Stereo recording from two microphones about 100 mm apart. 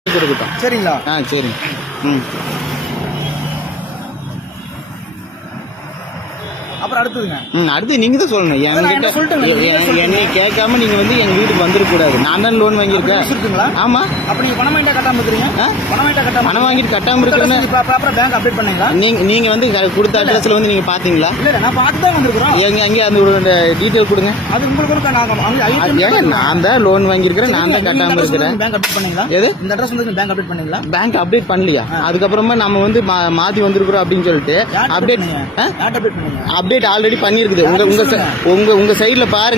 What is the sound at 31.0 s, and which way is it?
Speech, 70° left (ahead or behind).